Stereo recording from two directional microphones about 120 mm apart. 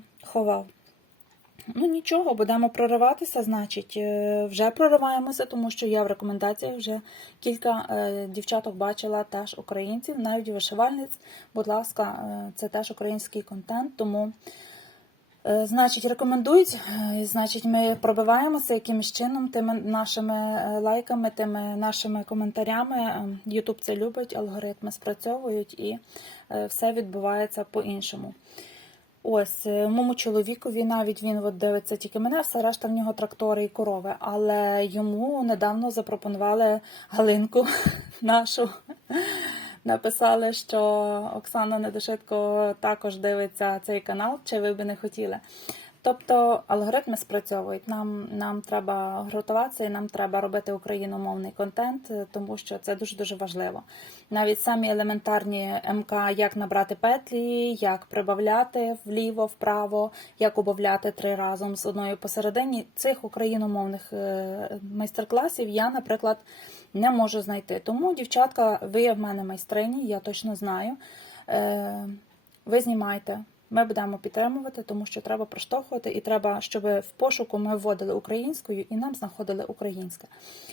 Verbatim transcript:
ховав. Ну нічого, будемо прориватися, значить, вже прориваємося, тому що я в рекомендаціях вже кілька е, дівчаток бачила теж українців, навіть вишивальниць. Будь ласка, е, це теж український контент, тому, е, значить, рекомендують, е, значить, ми пробиваємося якимось чином, тими нашими лайками, тими нашими коментарями. YouTube це любить, алгоритми спрацьовують і е, все відбувається по-іншому. Ось, моєму чоловікові, навіть він от дивиться тільки мене, все решта в нього трактори і корови, але йому недавно запропонували Галинку нашу. Написали, що Оксана Недошитко також дивиться цей канал, чи ви би не хотіли. Тобто алгоритми спрацьовують, нам, нам треба готуватися і нам треба робити україномовний контент, тому що це дуже-дуже важливо. Навіть самі елементарні ем ка, як набрати петлі, як прибавляти вліво, вправо, як убавляти три разом з одною посередині, цих україномовних майстер-класів я, наприклад, не можу знайти. Тому, дівчатка, ви в мене майстрині, я точно знаю, ви знімайте. Ми будемо підтримувати, тому що треба проштовхувати і треба, щоб в пошуку ми вводили українською і нам знаходили українське.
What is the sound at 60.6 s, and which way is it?
Speech, 30° left (ahead or behind).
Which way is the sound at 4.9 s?
30° left (ahead or behind).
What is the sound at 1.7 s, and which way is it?
A woman's voice, 65° left (ahead or behind).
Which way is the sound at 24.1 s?
40° left (ahead or behind).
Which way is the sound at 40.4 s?
40° left (ahead or behind).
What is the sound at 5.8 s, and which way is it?
Speech, 55° left (ahead or behind).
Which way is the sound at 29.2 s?
40° left (ahead or behind).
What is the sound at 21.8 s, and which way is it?
Speech, 50° left (ahead or behind).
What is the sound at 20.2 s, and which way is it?
A woman's voice, 35° left (ahead or behind).